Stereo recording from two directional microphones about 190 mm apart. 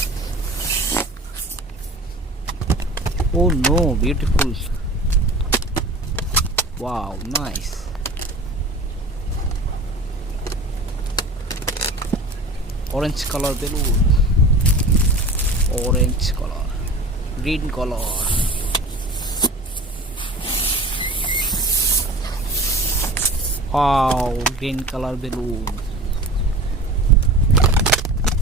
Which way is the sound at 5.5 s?
10° left (ahead or behind).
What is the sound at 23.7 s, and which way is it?
Speech, centre (ahead or behind).